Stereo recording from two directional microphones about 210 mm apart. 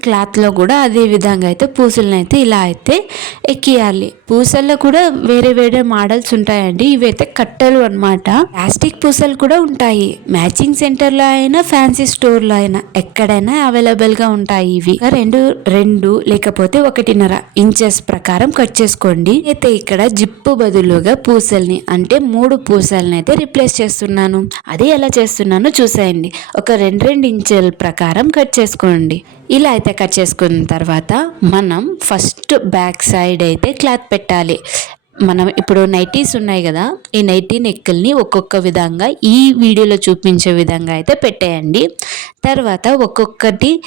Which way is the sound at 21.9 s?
45° right (ahead or behind).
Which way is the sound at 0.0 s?
50° right (ahead or behind).